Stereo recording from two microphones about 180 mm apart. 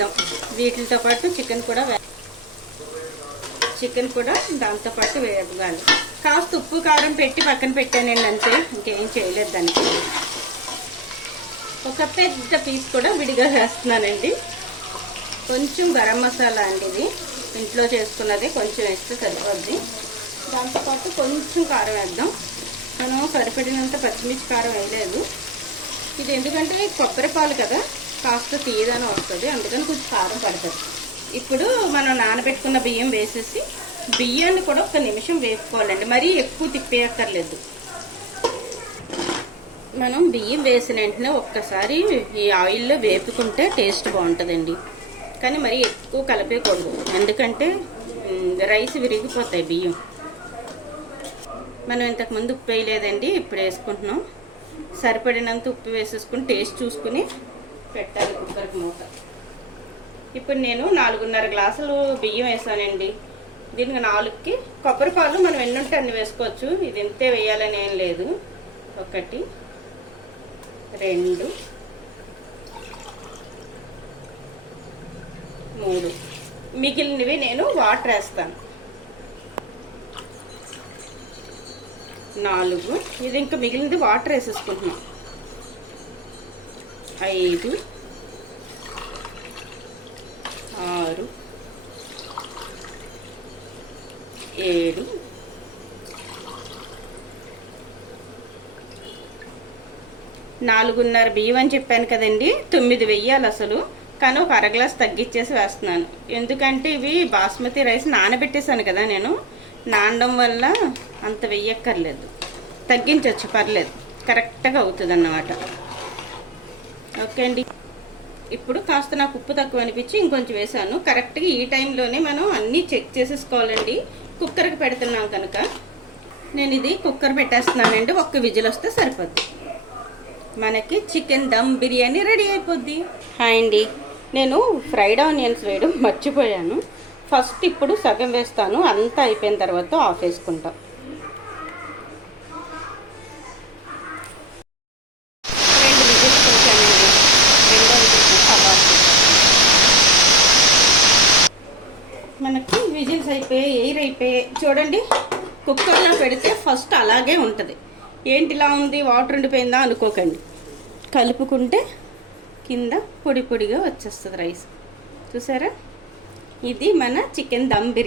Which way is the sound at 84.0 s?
70° right (ahead or behind).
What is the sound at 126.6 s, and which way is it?
A woman's voice, 70° right (ahead or behind).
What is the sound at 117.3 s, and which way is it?
A woman's voice, 80° right.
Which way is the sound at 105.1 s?
90° right.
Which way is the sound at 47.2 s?
70° right (ahead or behind).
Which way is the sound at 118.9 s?
75° right (ahead or behind).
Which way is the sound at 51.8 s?
70° right (ahead or behind).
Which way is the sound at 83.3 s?
75° right (ahead or behind).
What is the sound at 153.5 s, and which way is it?
A woman's voice, 50° right (ahead or behind).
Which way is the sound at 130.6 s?
75° right (ahead or behind).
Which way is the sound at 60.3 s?
70° right (ahead or behind).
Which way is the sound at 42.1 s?
65° right (ahead or behind).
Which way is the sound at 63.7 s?
75° right (ahead or behind).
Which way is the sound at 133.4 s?
5° right (ahead or behind).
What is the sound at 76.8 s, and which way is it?
A woman's voice, 75° right (ahead or behind).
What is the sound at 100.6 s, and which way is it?
A woman's voice, 75° right (ahead or behind).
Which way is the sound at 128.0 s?
60° right (ahead or behind).